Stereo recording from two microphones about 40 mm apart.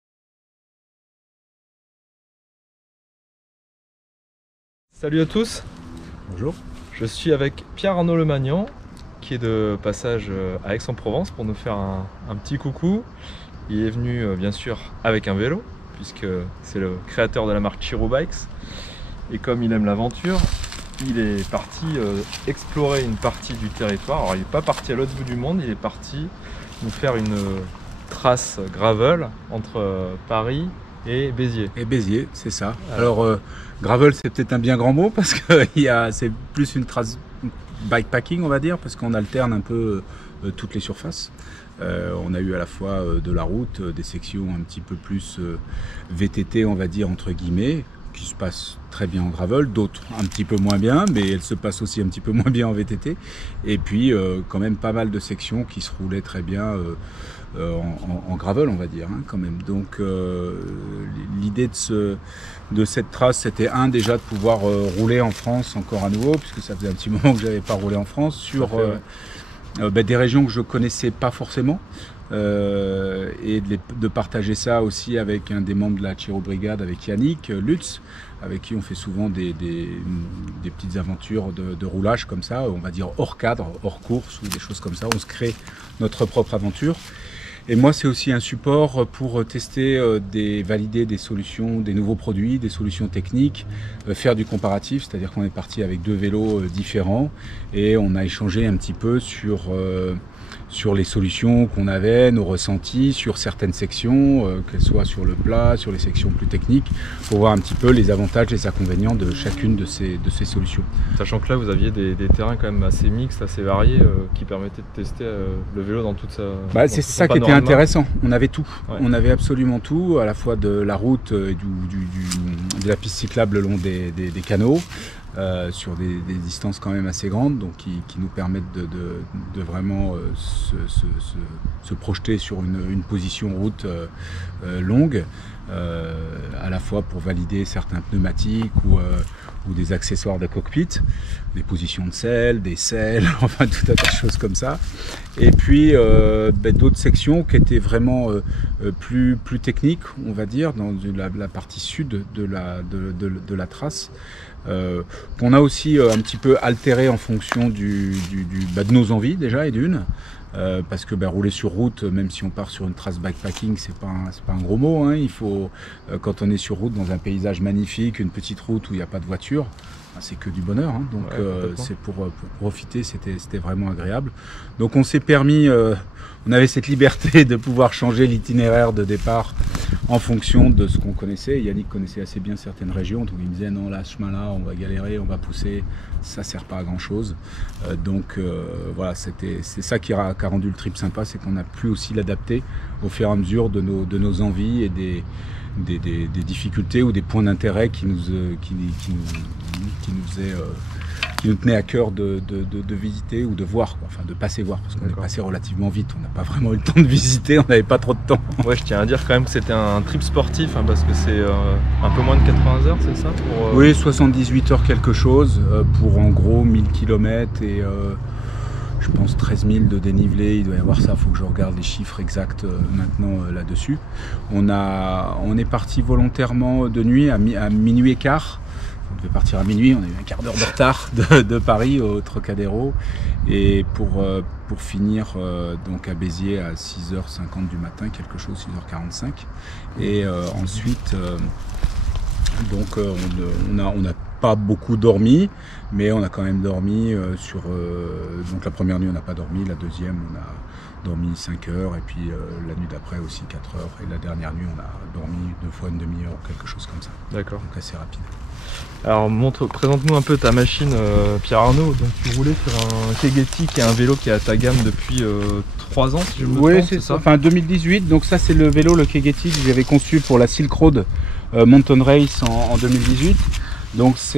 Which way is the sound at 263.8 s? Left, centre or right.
Centre.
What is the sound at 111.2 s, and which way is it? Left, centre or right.
Speech, right.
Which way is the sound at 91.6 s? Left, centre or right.
Centre.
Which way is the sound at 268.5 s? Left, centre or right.
Centre.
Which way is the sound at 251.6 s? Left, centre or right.
Centre.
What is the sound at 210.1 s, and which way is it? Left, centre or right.
Speech, right.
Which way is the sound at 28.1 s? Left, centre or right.
Right.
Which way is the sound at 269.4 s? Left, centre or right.
Centre.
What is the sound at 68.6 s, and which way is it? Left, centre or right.
Speech, right.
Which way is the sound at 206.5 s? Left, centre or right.
Centre.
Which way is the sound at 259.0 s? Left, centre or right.
Right.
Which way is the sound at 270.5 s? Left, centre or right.
Right.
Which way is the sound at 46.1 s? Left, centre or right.
Centre.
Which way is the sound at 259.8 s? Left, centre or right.
Centre.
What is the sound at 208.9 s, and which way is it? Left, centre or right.
Speech, right.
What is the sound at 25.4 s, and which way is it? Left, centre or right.
Speech, right.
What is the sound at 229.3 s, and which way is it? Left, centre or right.
Speech, centre.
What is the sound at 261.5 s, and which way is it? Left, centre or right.
Speech, centre.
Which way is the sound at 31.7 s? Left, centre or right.
Centre.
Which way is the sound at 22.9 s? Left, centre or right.
Right.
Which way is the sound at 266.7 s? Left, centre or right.
Right.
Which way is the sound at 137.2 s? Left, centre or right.
Centre.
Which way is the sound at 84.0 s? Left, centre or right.
Centre.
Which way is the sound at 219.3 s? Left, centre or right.
Centre.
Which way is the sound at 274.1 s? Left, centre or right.
Right.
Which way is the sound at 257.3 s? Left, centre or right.
Right.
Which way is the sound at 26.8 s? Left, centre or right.
Right.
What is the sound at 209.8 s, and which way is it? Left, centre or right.
Speech, centre.